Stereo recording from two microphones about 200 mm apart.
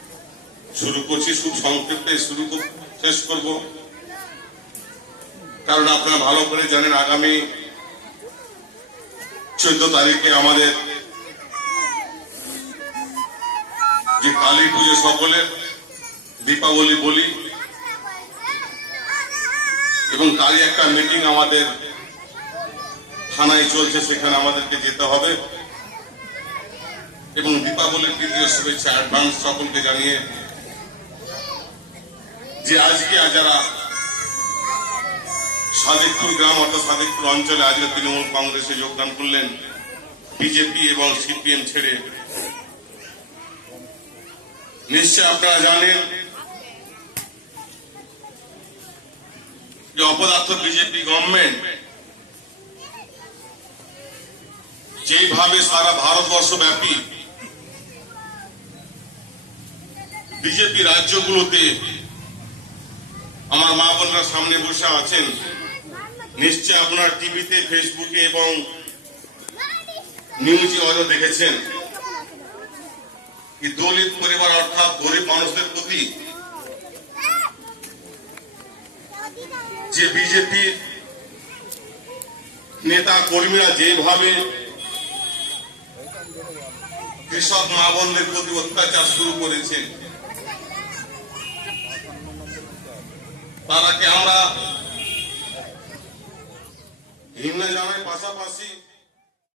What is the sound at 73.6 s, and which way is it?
A man's voice, 60° right (ahead or behind).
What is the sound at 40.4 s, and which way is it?
A man's voice, 40° right (ahead or behind).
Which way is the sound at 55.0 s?
35° right (ahead or behind).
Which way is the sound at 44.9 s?
45° right (ahead or behind).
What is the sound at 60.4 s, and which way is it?
A man's voice, 35° right (ahead or behind).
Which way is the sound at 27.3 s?
30° right (ahead or behind).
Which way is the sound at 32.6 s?
45° right (ahead or behind).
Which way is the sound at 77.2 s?
40° right (ahead or behind).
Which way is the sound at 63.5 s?
35° right (ahead or behind).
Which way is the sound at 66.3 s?
40° right (ahead or behind).